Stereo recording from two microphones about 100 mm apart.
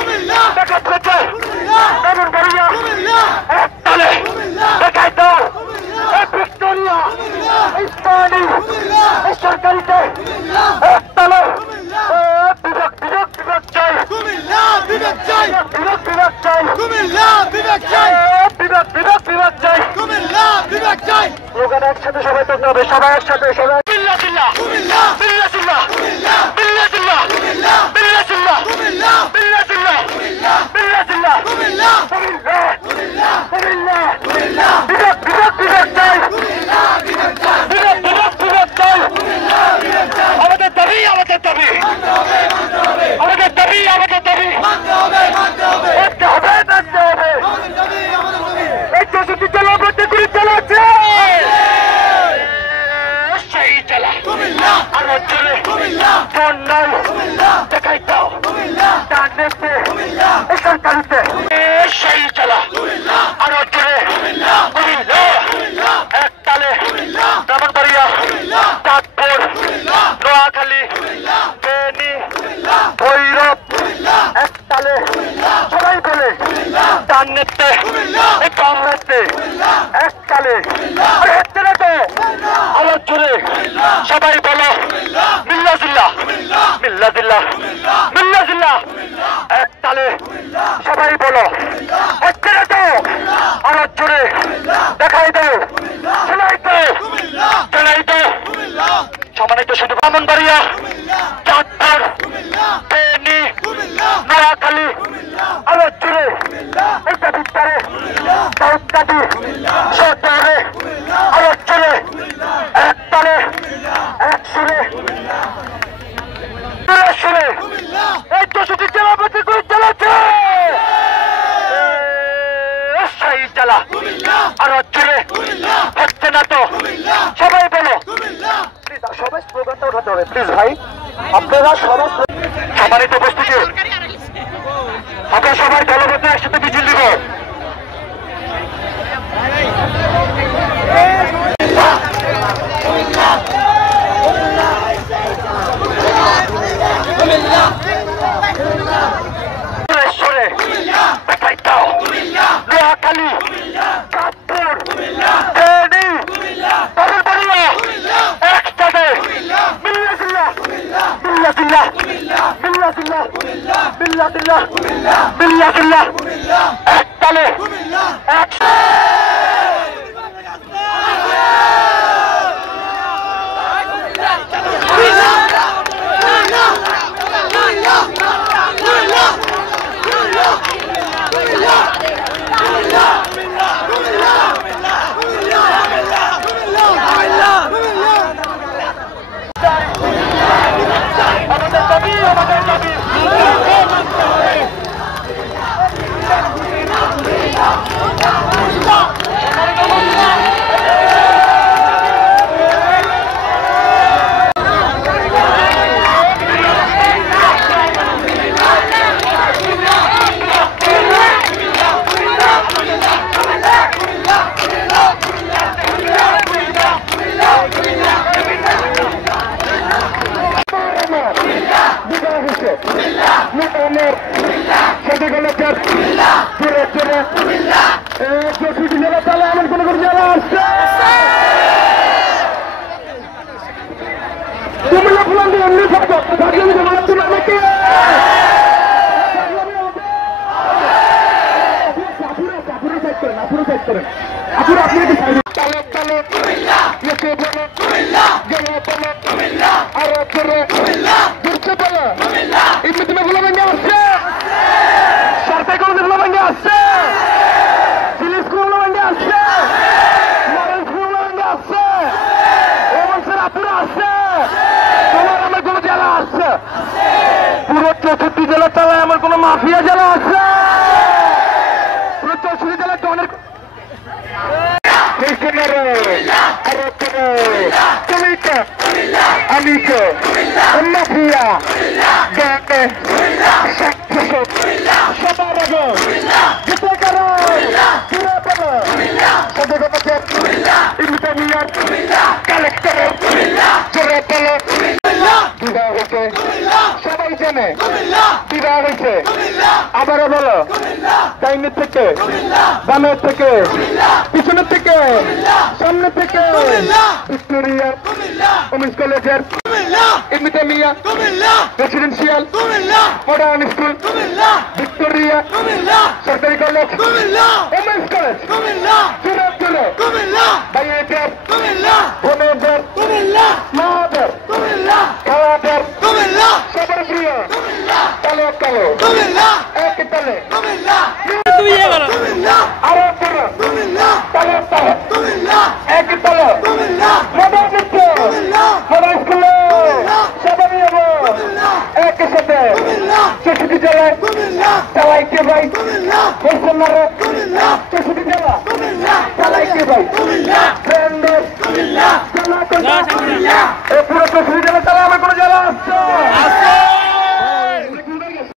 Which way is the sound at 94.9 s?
25° right (ahead or behind).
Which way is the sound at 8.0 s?
5° right (ahead or behind).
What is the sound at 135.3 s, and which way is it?
A man's voice, 35° left (ahead or behind).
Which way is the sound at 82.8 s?
60° right (ahead or behind).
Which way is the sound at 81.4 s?
10° right (ahead or behind).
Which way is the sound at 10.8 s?
25° right (ahead or behind).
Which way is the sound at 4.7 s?
10° left (ahead or behind).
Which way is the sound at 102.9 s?
75° right (ahead or behind).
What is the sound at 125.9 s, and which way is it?
Speech, 5° left (ahead or behind).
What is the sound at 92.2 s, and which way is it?
Crowd, 10° left (ahead or behind).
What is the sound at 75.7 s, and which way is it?
Crowd, 40° left (ahead or behind).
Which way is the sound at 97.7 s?
70° right (ahead or behind).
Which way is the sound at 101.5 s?
10° left (ahead or behind).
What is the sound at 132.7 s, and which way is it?
Battle cry, 20° left (ahead or behind).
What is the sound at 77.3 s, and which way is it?
Speech, 70° right (ahead or behind).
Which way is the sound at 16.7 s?
15° right (ahead or behind).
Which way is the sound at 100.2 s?
15° right (ahead or behind).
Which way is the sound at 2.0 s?
40° right (ahead or behind).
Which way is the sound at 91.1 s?
10° right (ahead or behind).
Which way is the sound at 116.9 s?
20° right (ahead or behind).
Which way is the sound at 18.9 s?
50° right (ahead or behind).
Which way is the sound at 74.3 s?
35° left (ahead or behind).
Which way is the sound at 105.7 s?
25° right (ahead or behind).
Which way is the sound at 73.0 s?
15° left (ahead or behind).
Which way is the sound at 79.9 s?
20° left (ahead or behind).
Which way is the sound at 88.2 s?
5° left (ahead or behind).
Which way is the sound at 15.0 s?
15° right (ahead or behind).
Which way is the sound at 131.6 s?
45° right (ahead or behind).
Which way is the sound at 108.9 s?
30° left (ahead or behind).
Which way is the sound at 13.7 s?
35° right (ahead or behind).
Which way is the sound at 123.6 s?
20° left (ahead or behind).